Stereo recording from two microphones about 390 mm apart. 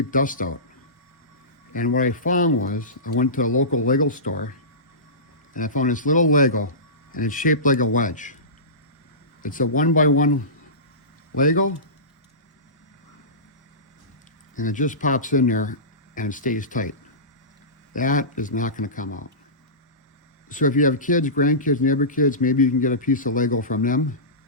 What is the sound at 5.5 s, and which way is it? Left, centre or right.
Speech, centre.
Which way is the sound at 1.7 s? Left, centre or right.
Centre.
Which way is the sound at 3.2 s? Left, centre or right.
Centre.